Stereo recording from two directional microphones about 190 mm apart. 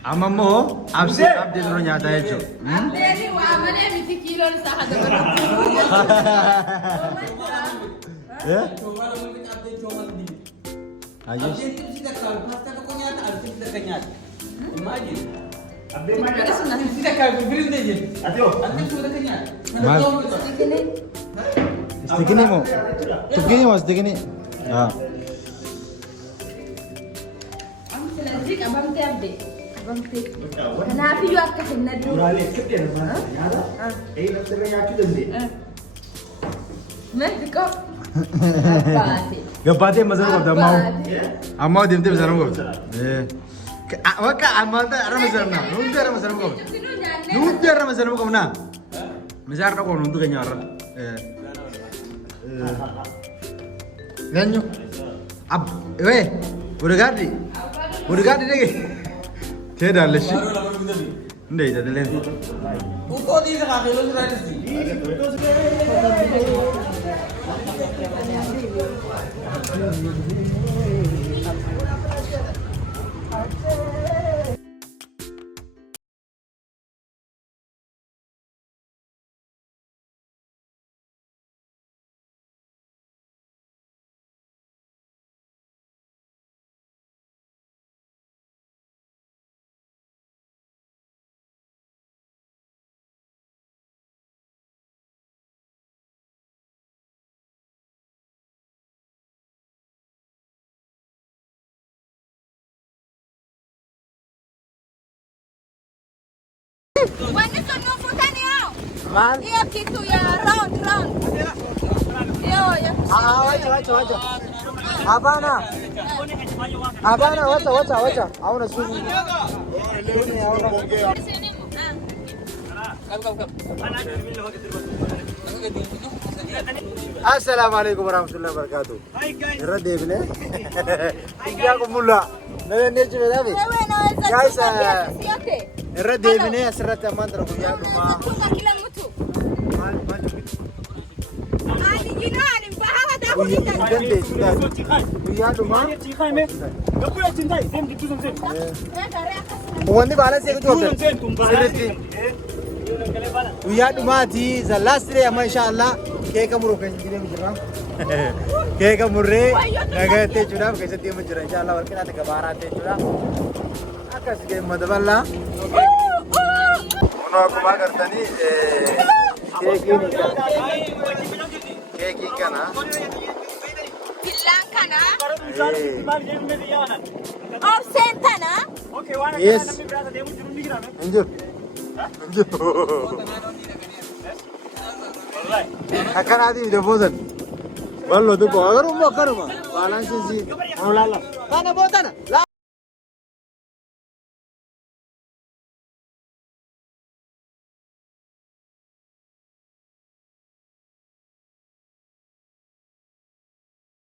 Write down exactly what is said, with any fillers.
Amamo, update update ro nyata hecho. Update wa amane miti kilo sa hada. Eh? Coba lo miti update coba di. Ayo. Update itu sudah kalau pasta ko nyata update sudah kenyat. Imagine. Update mana? Sudah kalau beri deh. Ayo. Update sudah kenyat. Mana tahu itu? Stikini. Stikini mo. Stikini mo stikini. Ah. Am selagi abang te update. Kenapa you akka sinna du? Yale kitte na yala. Eh nafsira ya kidande. मैं देखो गप्पाते मजा करता माँ अम्मा दिन दिन जरूर ये वह क्या अम्मा तो आराम से रहना नूंद आराम से रहना नूंद आराम से रहना कौन ना मजार तो कौन नूंद कहीं आ रहा लेन्यो अब वे उधर गाड़ी उधर गाड़ी देखे क्या डाले शी नहीं जाते लेन वो तो नहीं लगा के लोग right C Wanna sono putanya? Man. Iya gitu ya, round round. Yo ya. Ah, wacha wacha wacha. Hapana. Hapana, wacha wacha wacha. Hauna sumu. Ni hauna kuongea. Kam kam kam. Assalamualaikum warahmatullahi wabarakatuh. Jara devne. India ko mulla. Nene neche medavi. Guys, Erra devine asirratti amantara guyyaa dhumaa. Maal maal guyyaa dhumaa. Wanti baala seeqatu sirriitti. Guyyaa dhumaati the last day amma inshallah keeka muruu keessatti deemu jirra. Keeka murree nagaatti jechuudhaaf keessatti deemu jirra inshallah walqinaatti gabaaraatti jechuudha. Akkas deemu dabala. Uno akkuma agartanii keekiin keekii kana billaan kana obseen tana yes injur injur akkanaati deemuusan wallo tokko agaruma akkanuma baalaansiisi olaala kana bootana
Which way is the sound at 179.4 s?
25° left (ahead or behind).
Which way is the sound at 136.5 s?
Centre (ahead or behind).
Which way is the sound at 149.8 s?
15° right (ahead or behind).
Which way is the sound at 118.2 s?
15° left (ahead or behind).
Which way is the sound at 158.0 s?
5° left (ahead or behind).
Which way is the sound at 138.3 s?
45° right (ahead or behind).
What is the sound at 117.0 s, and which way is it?
Speech, 15° left (ahead or behind).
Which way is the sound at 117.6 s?
Centre (ahead or behind).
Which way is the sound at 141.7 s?
40° right (ahead or behind).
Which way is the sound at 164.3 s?
Centre (ahead or behind).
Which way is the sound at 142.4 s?
55° right (ahead or behind).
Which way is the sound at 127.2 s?
5° right (ahead or behind).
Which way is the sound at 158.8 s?
Centre (ahead or behind).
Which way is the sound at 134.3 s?
15° right (ahead or behind).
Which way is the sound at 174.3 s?
50° left (ahead or behind).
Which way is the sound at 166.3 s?
10° right (ahead or behind).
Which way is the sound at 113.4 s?
45° left (ahead or behind).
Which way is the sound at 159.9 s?
Centre (ahead or behind).